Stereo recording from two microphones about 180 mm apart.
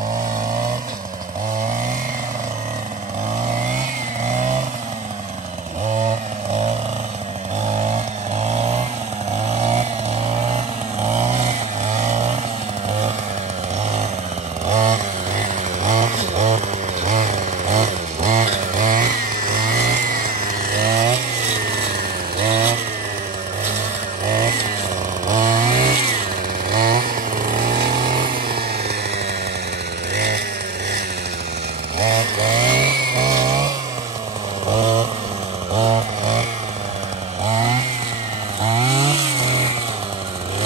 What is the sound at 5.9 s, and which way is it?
Vehicle, 40° right (ahead or behind).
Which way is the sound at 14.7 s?
40° right (ahead or behind).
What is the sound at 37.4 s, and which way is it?
Chainsaw, 35° right (ahead or behind).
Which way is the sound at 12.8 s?
40° right (ahead or behind).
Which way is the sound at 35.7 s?
35° right (ahead or behind).